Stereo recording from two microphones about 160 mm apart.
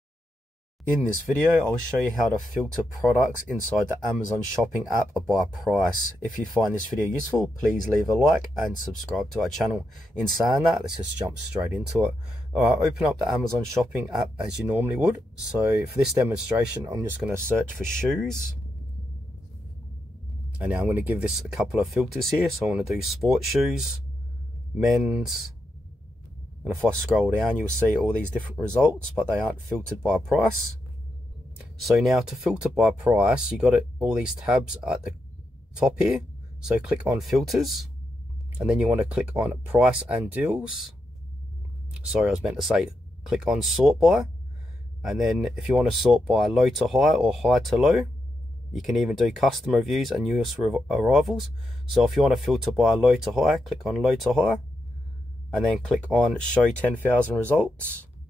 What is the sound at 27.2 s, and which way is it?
Speech, 15° right (ahead or behind).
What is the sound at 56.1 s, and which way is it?
Speech, 5° left (ahead or behind).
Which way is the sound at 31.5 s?
Centre (ahead or behind).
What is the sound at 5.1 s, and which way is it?
Speech, centre (ahead or behind).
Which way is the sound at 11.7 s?
10° right (ahead or behind).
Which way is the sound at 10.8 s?
20° right (ahead or behind).